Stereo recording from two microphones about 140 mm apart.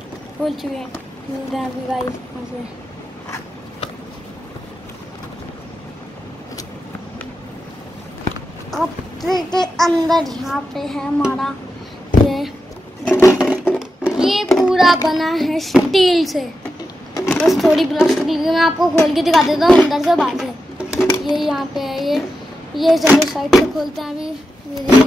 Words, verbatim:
खोल चुके हैं, मिलते हैं अभी गाइस यहाँ से। कपड़े के अंदर यहाँ पे है हमारा ये ये पूरा बना है स्टील से, बस थोड़ी प्लास्टिक लगी। मैं आपको खोल के दिखा देता हूँ अंदर से बाहर से। ये यहाँ पे है, ये ये चलो साइड से खोलते हैं अभी। ये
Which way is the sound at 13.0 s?
15° left (ahead or behind).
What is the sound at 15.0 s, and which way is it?
A child's voice, centre (ahead or behind).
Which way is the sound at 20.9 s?
20° left (ahead or behind).